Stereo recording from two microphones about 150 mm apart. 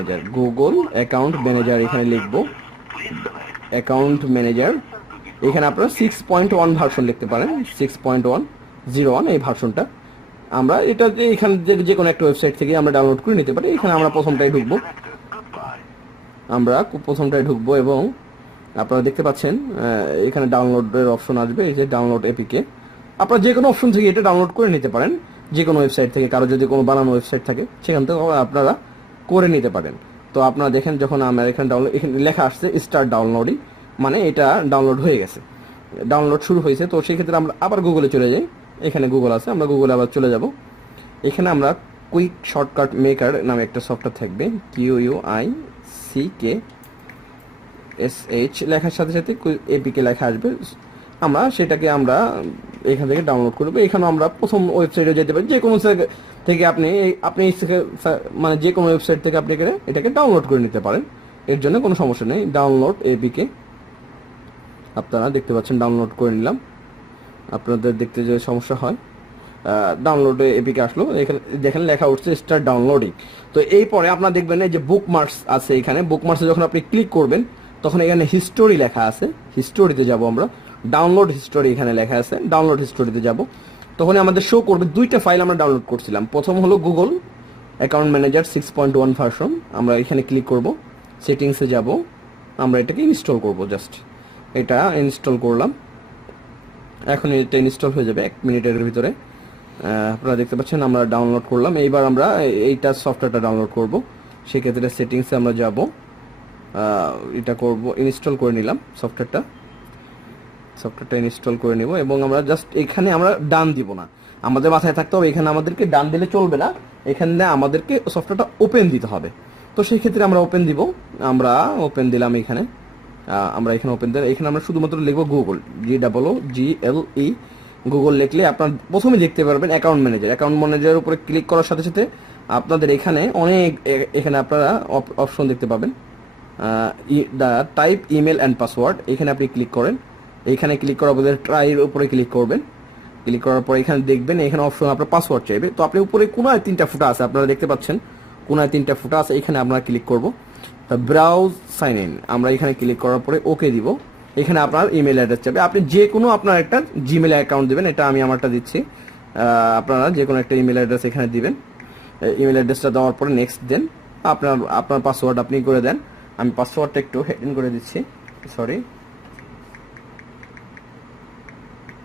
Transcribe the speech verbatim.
Google account manager এখানে লিখবো, account manager. এখানে আপনারা সিক্স পয়েন্ট ওয়ান ভার্সন লিখতে পারেন, six point one zero one এই ভার্সনটা। আমরা এটা এখানে যে কোনো একটা ওয়েবসাইট থেকে আমরা ডাউনলোড করে নিতে পারি। এখানে আমরা প্রথমটাই ঢুকবো, আমরা প্রথমটাই ঢুকবো এবং আপনারা দেখতে পাচ্ছেন এখানে ডাউনলোডের অপশন আসবে, এই যে ডাউনলোড এপিকে। আপনারা যে কোনো অপশন থেকে এটা ডাউনলোড করে নিতে পারেন, যে কোনো ওয়েবসাইট থেকে, কারো যদি কোনো বানানো ওয়েবসাইট থাকে সেখান থেকে আপনারা করে নিতে পারেন। তো আপনারা দেখেন যখন আমার এখানে ডাউনলোড, এখানে লেখা আসছে স্টার্ট ডাউনলোডিং, মানে এটা ডাউনলোড হয়ে গেছে, ডাউনলোড শুরু হয়েছে। তো সেই ক্ষেত্রে আমরা আবার গুগলে চলে যাই, এখানে গুগল আছে, আমরা গুগলে আবার চলে যাব। এখানে আমরা কুইক শর্টকাট মেকার নামে একটা সফটওয়্যার থাকবে, Q U I C K S H লেখার সাথে সাথে এপিকে লেখা আসবে। আমরা সেটাকে আমরা এখান থেকে ডাউনলোড করবো। এখানে আমরা প্রথম ওয়েবসাইটে যেতে পারি, যে কোনো থেকে আপনি আপনি মানে যে কোনো ওয়েবসাইট থেকে আপনি এটাকে ডাউনলোড করে নিতে পারেন, এর জন্য কোনো সমস্যা নেই। ডাউনলোড এপিকে আপনারা দেখতে পাচ্ছেন ডাউনলোড করে নিলাম। আপনাদের দেখতে যে সমস্যা হয়, ডাউনলোডে এপিকে আসলো, এখানে দেখেন লেখা উঠছে স্টার্ট ডাউনলোডিং। তো এই পরে আপনারা দেখবেন যে বুকমার্কস আছে, এখানে বুকমার্কসে যখন আপনি ক্লিক করবেন তখন এখানে হিস্টোরি লেখা আছে, হিস্টোরিতে যাব আমরা। ডাউনলোড হিস্টোরি এখানে লেখা আছে, ডাউনলোড হিস্টোরিতে যাব। তখন আমাদের শো করবে দুইটা ফাইল আমরা ডাউনলোড করছিলাম। প্রথম হলো Google account manager six point one version, আমরা এখানে ক্লিক করব, সেটিংসে যাব, আমরা এটাকে ইনস্টল করব। জাস্ট এটা ইনস্টল করলাম, এখন এটা ইনস্টল হয়ে যাবে এক মিনিটের ভিতরে। আপনারা দেখতে পাচ্ছেন আমরা ডাউনলোড করলাম। এইবার আমরা এইটা সফটওয়্যারটা ডাউনলোড করব, সেক্ষেত্রে সেটিংসে আমরা যাব, এটা করব, ইনস্টল করে নিলাম সফটওয়্যারটা, সফটওয়্যারটা ইনস্টল করে নিব এবং আমরা জাস্ট এখানে আমরা ডান দিব না, আমাদের মাথায় থাকতে হবে এখানে আমাদেরকে ডান দিলে চলবে না, এখানে আমাদেরকে সফটওয়্যারটা ওপেন দিতে হবে। তো সেই ক্ষেত্রে আমরা ওপেন দিব, আমরা ওপেন দিলাম, এখানে আমরা এখানে ওপেন দিলাম। এখানে আমরা শুধুমাত্র লিখবো গুগল, জি ডাবল ও জি এল ই, গুগল লিখলে আপনার প্রথমে দেখতে পারবেন অ্যাকাউন্ট ম্যানেজার। অ্যাকাউন্ট ম্যানেজারের উপরে ক্লিক করার সাথে সাথে আপনাদের এখানে অনেক, এখানে আপনারা অপশন দেখতে পাবেন, the type email and password, এখানে আপনি ক্লিক করেন। এখানে ক্লিক করার পরে ট্রাইয়ের উপরে ক্লিক করবেন, ক্লিক করার পর এখানে দেখবেন এখানে অপশন আপনার পাসওয়ার্ড চাইবে। তো আপনি উপরে কোনায় তিনটা ফুটা আছে, আপনারা দেখতে পাচ্ছেন কোনায় তিনটা ফুটা আছে, এখানে আমরা ক্লিক করব, ব্রাউজ সাইন ইন, আমরা এখানে ক্লিক করার পরে ওকে দিব। এখানে আপনার ইমেল অ্যাড্রেস চাইবে, আপনি যে কোনো আপনার একটা জিমেল অ্যাকাউন্ট দেবেন, এটা আমি আমারটা দিচ্ছি, আপনারা যে কোনো একটা ইমেল অ্যাড্রেস এখানে দিবেন। ইমেল অ্যাড্রেসটা দেওয়ার পরে নেক্সট দেন, আপনার আপনার পাসওয়ার্ড আপনি করে দেন। আমি পাসওয়ার্ডটা একটু হেডিং করে দিচ্ছি, সরি,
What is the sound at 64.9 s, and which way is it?
A man's voice, 35° right (ahead or behind).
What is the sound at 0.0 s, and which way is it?
A man's voice, 35° right (ahead or behind).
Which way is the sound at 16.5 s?
35° right (ahead or behind).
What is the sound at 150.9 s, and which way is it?
A man's voice, 30° right (ahead or behind).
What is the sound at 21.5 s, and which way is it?
A man's voice, 35° right (ahead or behind).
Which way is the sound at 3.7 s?
35° right (ahead or behind).